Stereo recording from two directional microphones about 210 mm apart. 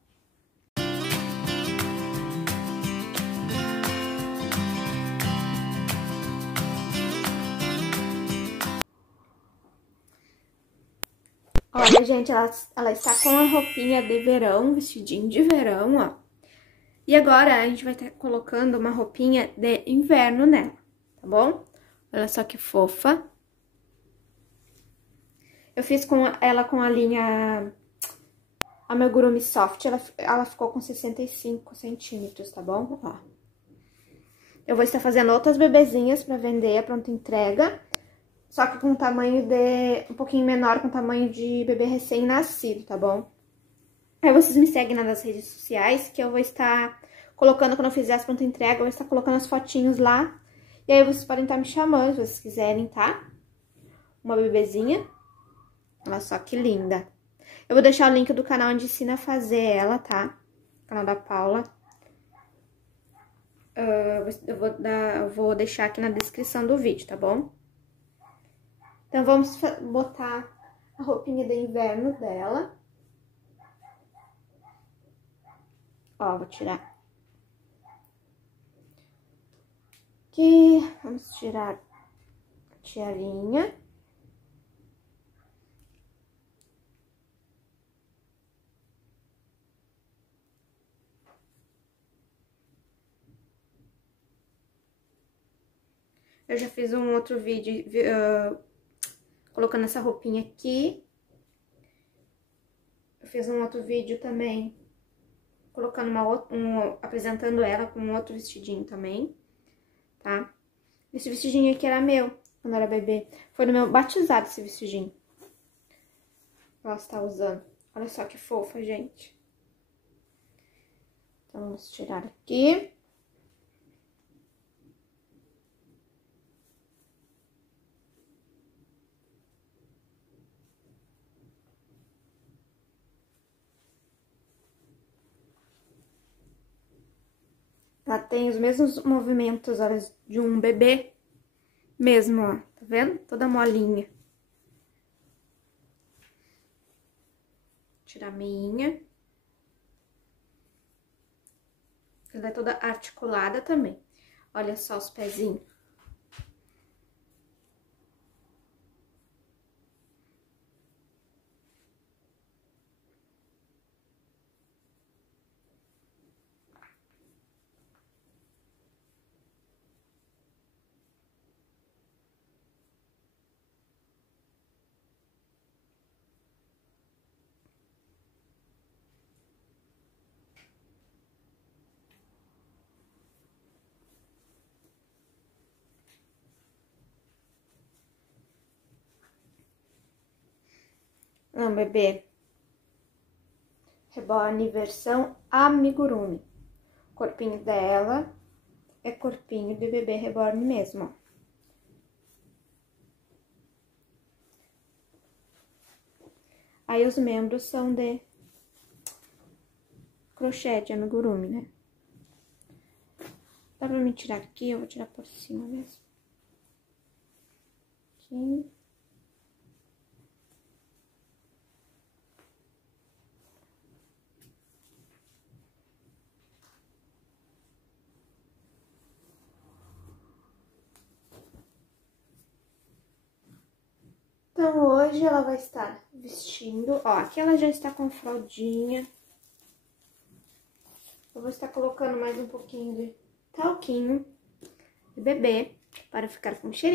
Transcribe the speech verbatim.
Olha, gente, ela, ela está com a roupinha de verão, vestidinho de verão, ó. E agora a gente vai estar colocando uma roupinha de inverno nela, tá bom? Olha só que fofa. Eu fiz com ela com a linha Amigurumi Soft, ela, ela ficou com sessenta e cinco centímetros, tá bom? Ó. Eu vou estar fazendo outras bebezinhas pra vender a pronta entrega. Só que com tamanho de... um pouquinho menor, com tamanho de bebê recém-nascido, tá bom? Aí vocês me seguem nas redes sociais, que eu vou estar colocando, quando eu fizer as pronta entrega, eu vou estar colocando as fotinhos lá. E aí vocês podem estar me chamando, se vocês quiserem, tá? Uma bebezinha. Olha só que linda. Eu vou deixar o link do canal onde ensina a fazer ela, tá? O canal da Paula. Uh, eu, vou dar, eu vou deixar aqui na descrição do vídeo, tá bom? Então, vamos botar a roupinha de inverno dela. Ó, vou tirar. Aqui, vamos tirar a tiarinha. Eu já fiz um outro vídeo... Uh, colocando essa roupinha aqui. Eu fiz um outro vídeo também, colocando uma outra, um, apresentando ela com um outro vestidinho também, tá? Esse vestidinho aqui era meu, quando eu era bebê. Foi no meu batizado esse vestidinho. Ela está usando. Olha só que fofa, gente. Então, vamos tirar aqui. Ela tem os mesmos movimentos, olha, de um bebê mesmo, ó. Tá vendo? Toda molinha. Tirar a meinha. Ela é toda articulada também. Olha só os pezinhos. Não, bebê. Reborn versão Amigurumi. O corpinho dela é corpinho de bebê reborn mesmo, ó. Aí os membros são de crochê de amigurumi, né? Dá pra me tirar aqui, eu vou tirar por cima mesmo. Aqui. Então, hoje ela vai estar vestindo, ó, aqui ela já está com fraldinha. Eu vou estar colocando mais um pouquinho de talquinho de bebê para ficar com cheirinho.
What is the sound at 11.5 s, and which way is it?
Boing, centre (ahead or behind).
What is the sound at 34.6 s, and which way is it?
A woman's voice, 35° left (ahead or behind).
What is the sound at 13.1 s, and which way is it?
Speech, centre (ahead or behind).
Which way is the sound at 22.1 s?
45° left (ahead or behind).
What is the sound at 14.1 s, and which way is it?
A woman's voice, 30° left (ahead or behind).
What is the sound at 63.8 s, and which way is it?
Speech, 45° left (ahead or behind).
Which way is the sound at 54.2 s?
30° left (ahead or behind).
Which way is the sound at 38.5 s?
15° left (ahead or behind).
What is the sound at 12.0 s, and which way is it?
Speech, 20° left (ahead or behind).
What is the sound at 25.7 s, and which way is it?
A woman's voice, 35° left (ahead or behind).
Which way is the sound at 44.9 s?
35° left (ahead or behind).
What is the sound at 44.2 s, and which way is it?
A woman's voice, 30° left (ahead or behind).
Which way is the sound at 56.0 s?
35° left (ahead or behind).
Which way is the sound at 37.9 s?
5° right (ahead or behind).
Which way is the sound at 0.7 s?
Centre (ahead or behind).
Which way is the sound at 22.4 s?
50° left (ahead or behind).